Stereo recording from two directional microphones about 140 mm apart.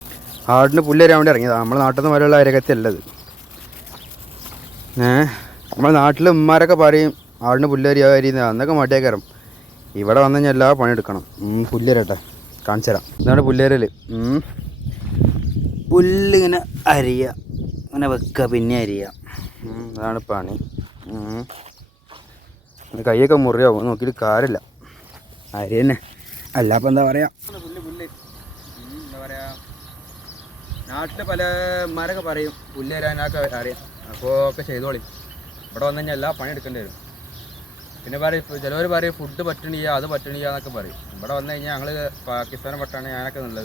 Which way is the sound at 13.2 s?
10° left (ahead or behind).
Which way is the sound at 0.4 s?
Centre (ahead or behind).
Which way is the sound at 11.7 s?
30° left (ahead or behind).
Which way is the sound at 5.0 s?
5° left (ahead or behind).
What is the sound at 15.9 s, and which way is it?
Speech, 20° left (ahead or behind).